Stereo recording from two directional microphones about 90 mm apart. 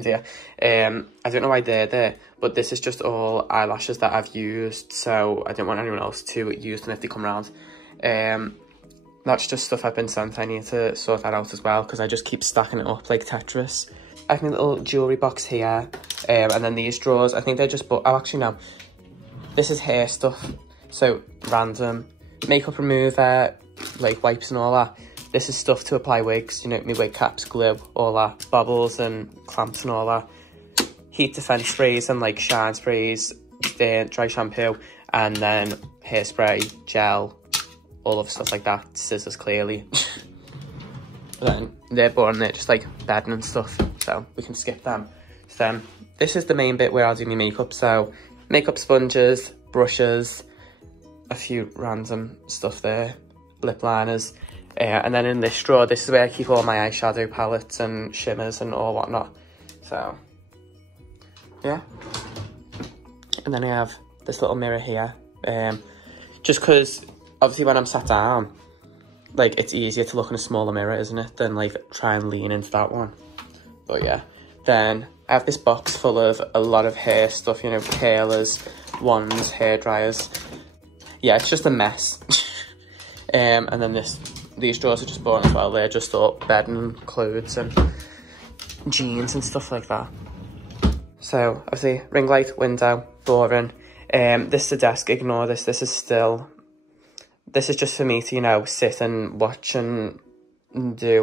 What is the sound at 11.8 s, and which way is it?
Speech, 90° right.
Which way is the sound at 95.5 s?
40° right (ahead or behind).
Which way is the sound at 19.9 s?
50° right (ahead or behind).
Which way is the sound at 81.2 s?
65° right (ahead or behind).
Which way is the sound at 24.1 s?
65° right (ahead or behind).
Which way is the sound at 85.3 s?
90° right.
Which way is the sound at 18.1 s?
65° right (ahead or behind).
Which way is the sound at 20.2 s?
60° right (ahead or behind).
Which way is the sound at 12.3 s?
75° right (ahead or behind).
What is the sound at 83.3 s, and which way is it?
Speech, 90° right.